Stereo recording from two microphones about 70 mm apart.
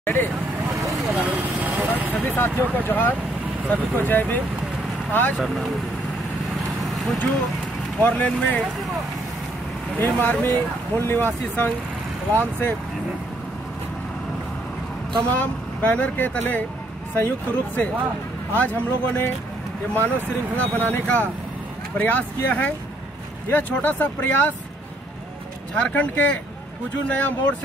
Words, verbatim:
सभी साथियों को जोहार, सभी को जय भीम। आज गुज्जू फोरलेन में भीम आर्मी मूल निवासी संघ वाम से तमाम बैनर के तले संयुक्त रूप से आज हम लोगों ने ये मानव श्रृंखला बनाने का प्रयास किया है। यह छोटा सा प्रयास झारखंड के गुज्जू नया मोड़ से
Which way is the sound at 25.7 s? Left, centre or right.
Centre.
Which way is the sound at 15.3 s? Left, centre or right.
Left.